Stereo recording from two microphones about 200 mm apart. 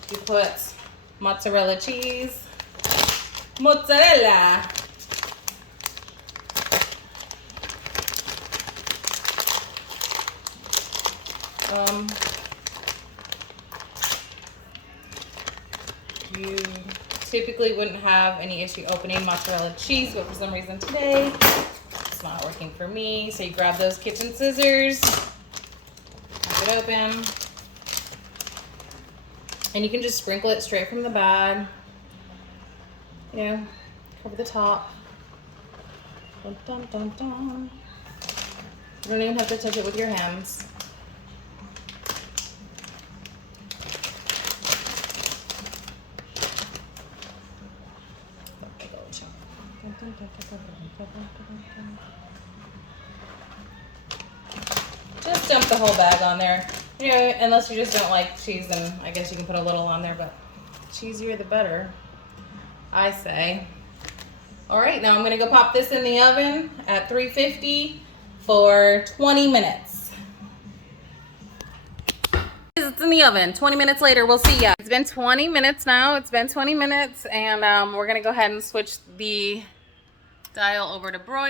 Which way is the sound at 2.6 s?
20° right (ahead or behind).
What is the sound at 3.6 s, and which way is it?
A woman's voice, 35° right (ahead or behind).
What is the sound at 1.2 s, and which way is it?
A woman's voice, 35° right (ahead or behind).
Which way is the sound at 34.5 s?
30° right (ahead or behind).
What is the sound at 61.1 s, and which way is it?
A woman's voice, 40° right (ahead or behind).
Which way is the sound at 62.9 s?
40° right (ahead or behind).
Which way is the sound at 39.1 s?
35° right (ahead or behind).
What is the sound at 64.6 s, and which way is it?
A woman's voice, 35° right (ahead or behind).